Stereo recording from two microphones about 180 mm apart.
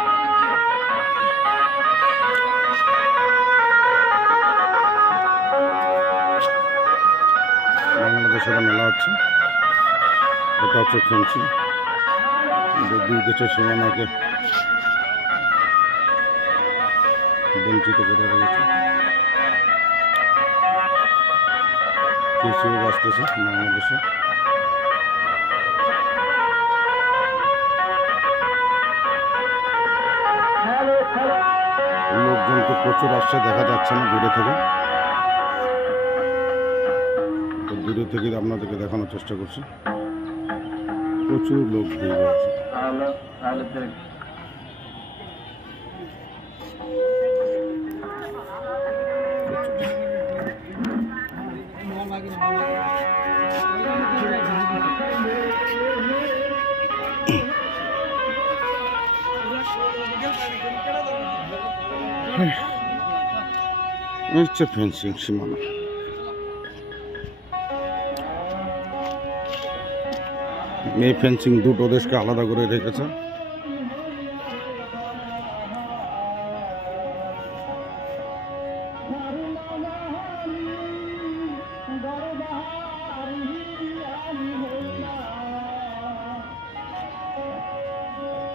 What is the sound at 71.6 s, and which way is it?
A man's voice, 20° right (ahead or behind).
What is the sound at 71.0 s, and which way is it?
A man's voice, 5° right (ahead or behind).